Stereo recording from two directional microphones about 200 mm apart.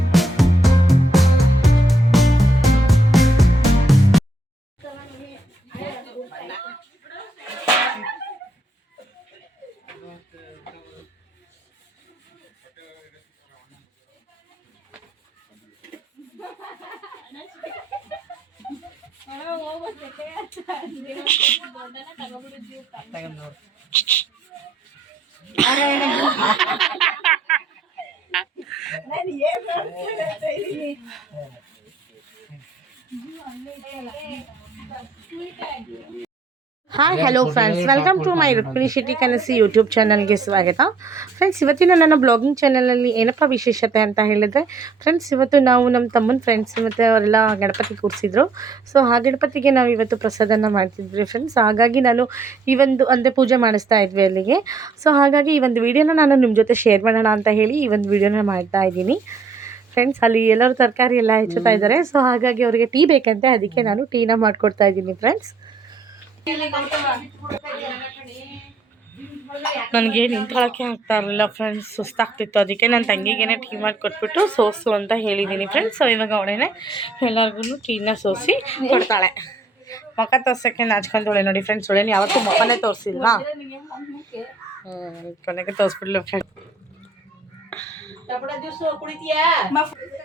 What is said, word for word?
Hi hello friends, welcome to my Rukmini Shetty ಕನಸಿ YouTube ಚಾನಲ್ಗೆ ಸ್ವಾಗತ. Friends, ಇವತ್ತಿನ ನನ್ನ ಬ್ಲಾಗಿಂಗ್ ಚಾನಲಲ್ಲಿ ಏನಪ್ಪ ವಿಶೇಷತೆ ಅಂತ ಹೇಳಿದರೆ, ಫ್ರೆಂಡ್ಸ್ ಇವತ್ತು ನಾವು ನಮ್ಮ ತಮ್ಮನ ಫ್ರೆಂಡ್ಸ್ ಮತ್ತು ಅವರೆಲ್ಲ ಗಣಪತಿ ಕೂರಿಸಿದ್ರು. ಸೊ ಆ ಗಣಪತಿಗೆ ನಾವು ಇವತ್ತು ಪ್ರಸಾದನ ಮಾಡ್ತಿದ್ವಿ ಫ್ರೆಂಡ್ಸ್. ಹಾಗಾಗಿ ನಾನು ಈ ಒಂದು ಅಂದರೆ ಪೂಜೆ ಮಾಡಿಸ್ತಾ ಇದ್ವಿ ಅಲ್ಲಿಗೆ. ಸೊ ಹಾಗಾಗಿ ಈ ಒಂದು ವಿಡಿಯೋನ ನಾನು ನಿಮ್ಮ ಜೊತೆ ಶೇರ್ ಮಾಡೋಣ ಅಂತ ಹೇಳಿ ಈ ಒಂದು ವಿಡಿಯೋನ ಮಾಡ್ತಾ ಇದ್ದೀನಿ ಫ್ರೆಂಡ್ಸ್. ಅಲ್ಲಿ ಎಲ್ಲರೂ ತರಕಾರಿ ಎಲ್ಲ ಹೆಚ್ಚುತ್ತಾ ಇದ್ದಾರೆ. ಸೊ ಹಾಗಾಗಿ ಅವರಿಗೆ ಟೀ ಬೇಕಂತೆ, ಅದಕ್ಕೆ ನಾನು ಟೀನ ಮಾಡಿಕೊಡ್ತಾ ಇದ್ದೀನಿ ಫ್ರೆಂಡ್ಸ್. ನನಗೆ ನಿಂತ್ಕೊಳ್ಳೋಕ್ಕೆ ಆಗ್ತಾ ಇರಲಿಲ್ಲ ಫ್ರೆಂಡ್ಸ್, ಸುಸ್ತಾಗ್ತಿತ್ತು. ಅದಕ್ಕೆ ನನ್ನ ತಂಗಿಗೇನೆ ಟೀ ಮಾಡಿ ಕೊಟ್ಬಿಟ್ಟು ಸೋಸು ಅಂತ ಹೇಳಿದ್ದೀನಿ ಫ್ರೆಂಡ್ಸ್. ಸೊ ಇವಾಗ ಅವಳೇನೆ ಎಲ್ಲರಿಗೂ ಟೀನ ಸೋಸಿ ಕೊಡ್ತಾಳೆ. ಮುಖ ತೋರ್ಸೋಕ್ಕೆ ನಾಚ್ಕೊಂತವಳೆ ನೋಡಿ ಫ್ರೆಂಡ್ಸ್. ಅವಳೇನು ಯಾವತ್ತೂ ಮುಖನೇ ತೋರಿಸಿಲ್ವಾ? ಹ್ಞೂ, ಕೊನೆಗೆ ತೋರಿಸ್ಬಿಡ್ಲು ಫ್ರೆಂಡ್ಸ್.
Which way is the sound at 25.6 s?
5° left (ahead or behind).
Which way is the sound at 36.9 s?
20° right (ahead or behind).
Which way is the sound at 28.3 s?
Centre (ahead or behind).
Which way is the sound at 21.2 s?
5° left (ahead or behind).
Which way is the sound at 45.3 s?
15° right (ahead or behind).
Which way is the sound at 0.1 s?
Centre (ahead or behind).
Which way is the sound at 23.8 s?
5° left (ahead or behind).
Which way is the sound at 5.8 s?
65° left (ahead or behind).